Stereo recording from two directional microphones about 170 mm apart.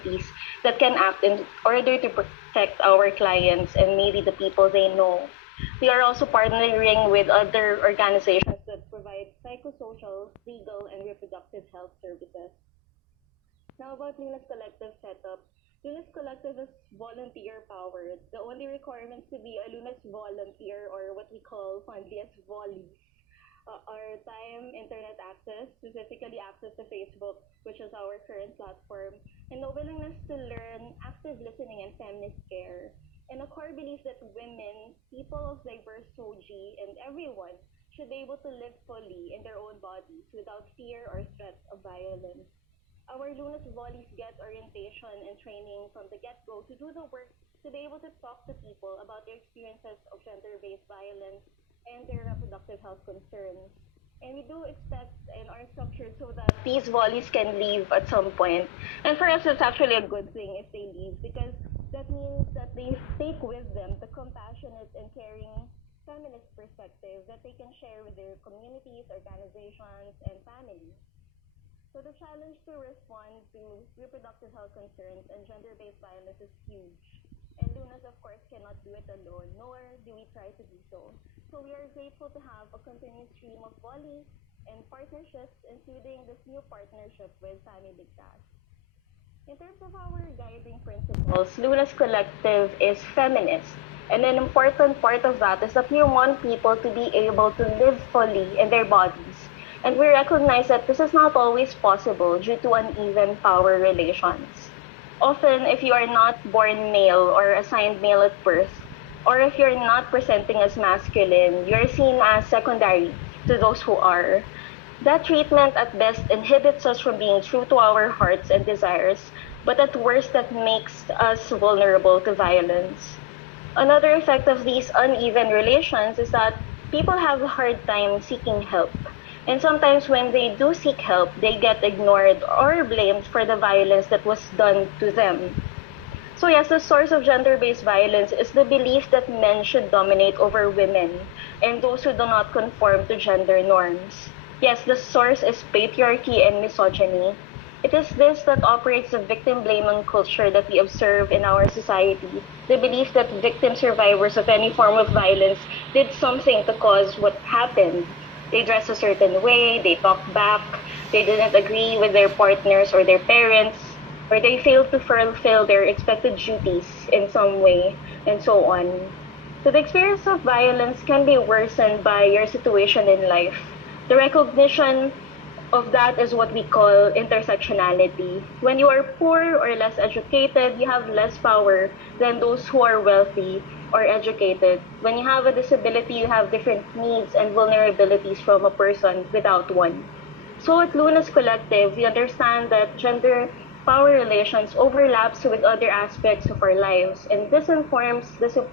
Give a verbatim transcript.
that can act in order to protect our clients and maybe the people they know. We are also partnering with other organizations that provide psychosocial, legal, and reproductive health services. Now about Lunas Collective setup. Lunas Collective is volunteer-powered. The only requirements to be a Lunas volunteer, or what we call fondly as vollies, uh, are time, internet access, specifically access to Facebook, which is our current platform, and a willingness to learn active listening and feminist care, and a core belief that women, people of diverse Soji, and everyone should be able to live fully in their own bodies without fear or threat of violence. Our Lunas Volleys get orientation and training from the get-go to do the work to be able to talk to people about their experiences of gender-based violence and their reproductive health concerns. And we do expect in our structure so that these volleys can leave at some point. And for us, it's actually a good thing if they leave, because that means that they take with them the compassionate and caring feminist perspective that they can share with their communities, organizations, and families. So the challenge to respond to reproductive health concerns and gender-based violence is huge. And Lunas, of course, cannot do it alone, nor do we try to do so. So we are grateful to have a continuous stream of volleys and partnerships, including this new partnership with Family Ligtas. In terms of our guiding principles, Lunas Collective is feminist. And an important part of that is that we want people to be able to live fully in their bodies. And we recognize that this is not always possible due to uneven power relations. Often, if you are not born male or assigned male at birth, or if you're not presenting as masculine, you're seen as secondary to those who are. That treatment at best inhibits us from being true to our hearts and desires, but at worst that makes us vulnerable to violence. Another effect of these uneven relations is that people have a hard time seeking help. And sometimes when they do seek help, they get ignored or blamed for the violence that was done to them. So yes, the source of gender-based violence is the belief that men should dominate over women and those who do not conform to gender norms. Yes, the source is patriarchy and misogyny. It is this that operates a victim-blaming culture that we observe in our society. The belief that victim survivors of any form of violence did something to cause what happened. They dress a certain way, they talk back, they didn't agree with their partners or their parents, or they failed to fulfill their expected duties in some way, and so on. So the experience of violence can be worsened by your situation in life. The recognition of that is what we call intersectionality. When you are poor or less educated, you have less power than those who are wealthy or educated. When you have a disability, you have different needs and vulnerabilities from a person without one. So at Lunas Collective, we understand that gender power relations overlaps with other aspects of our lives, and this informs the support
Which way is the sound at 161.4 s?
Centre (ahead or behind).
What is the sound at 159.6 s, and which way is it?
Speech, 40° left (ahead or behind).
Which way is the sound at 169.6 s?
55° left (ahead or behind).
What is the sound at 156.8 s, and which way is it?
Speech, centre (ahead or behind).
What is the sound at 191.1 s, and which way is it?
A woman's voice, 55° left (ahead or behind).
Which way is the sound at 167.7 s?
55° left (ahead or behind).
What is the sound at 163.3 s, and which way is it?
Speech, centre (ahead or behind).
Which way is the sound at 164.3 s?
55° left (ahead or behind).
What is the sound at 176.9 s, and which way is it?
A woman's voice, 55° left (ahead or behind).